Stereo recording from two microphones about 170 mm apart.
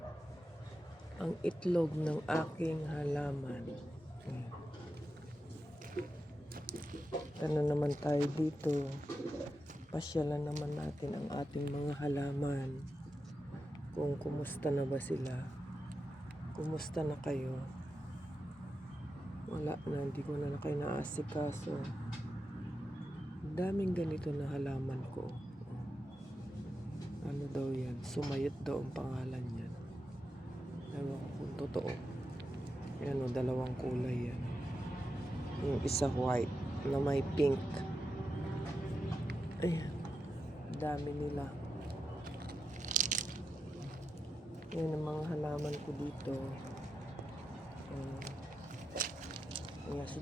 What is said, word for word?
ang itlog ng aking halaman. Tara naman tayo dito. Pasyalan naman natin ang ating mga halaman. Kung kumusta na ba sila. Kumusta na kayo? Wala na, hindi ko na na kayo naasikaso. Daming ganito na halaman ko. Ano daw yan? Sumayot daw ang pangalan yan. Ewan ko kung totoo. Yan o, dalawang kulay yan. Yung isa white na may pink. Ayan. Dami nila. Yan ang mga halaman ko dito. Uh,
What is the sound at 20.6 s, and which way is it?
Speech, 10° left (ahead or behind).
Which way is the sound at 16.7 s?
5° left (ahead or behind).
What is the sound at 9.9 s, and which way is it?
Speech, 25° left (ahead or behind).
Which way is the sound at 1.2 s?
5° left (ahead or behind).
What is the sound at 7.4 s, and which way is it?
Speech, 25° left (ahead or behind).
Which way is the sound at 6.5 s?
55° right (ahead or behind).